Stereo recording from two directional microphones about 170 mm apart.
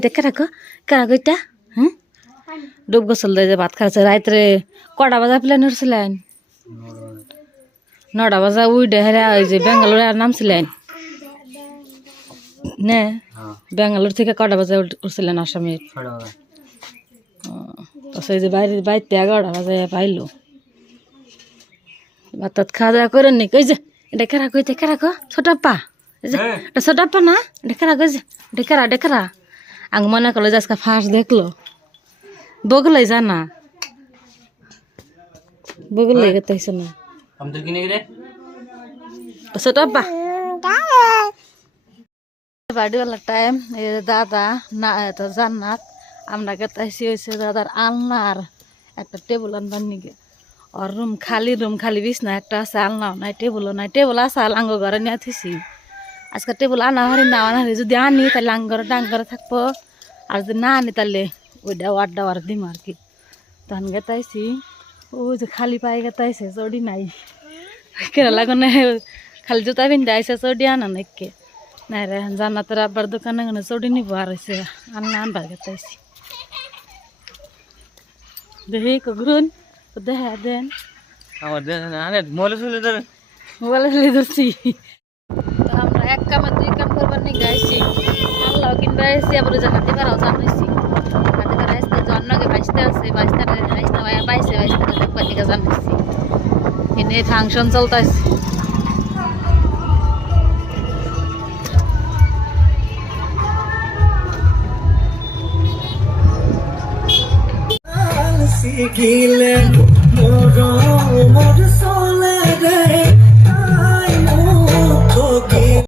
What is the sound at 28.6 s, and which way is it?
Speech, 20° right (ahead or behind).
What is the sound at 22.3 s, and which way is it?
A woman's voice, 25° right (ahead or behind).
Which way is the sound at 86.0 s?
30° right (ahead or behind).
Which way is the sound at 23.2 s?
30° right (ahead or behind).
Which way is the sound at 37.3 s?
25° right (ahead or behind).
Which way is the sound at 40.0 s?
15° right (ahead or behind).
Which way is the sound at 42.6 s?
10° left (ahead or behind).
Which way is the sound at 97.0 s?
10° right (ahead or behind).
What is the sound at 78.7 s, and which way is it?
A woman's voice, 15° left (ahead or behind).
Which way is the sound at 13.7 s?
25° right (ahead or behind).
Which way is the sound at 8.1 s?
20° right (ahead or behind).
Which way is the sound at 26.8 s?
30° right (ahead or behind).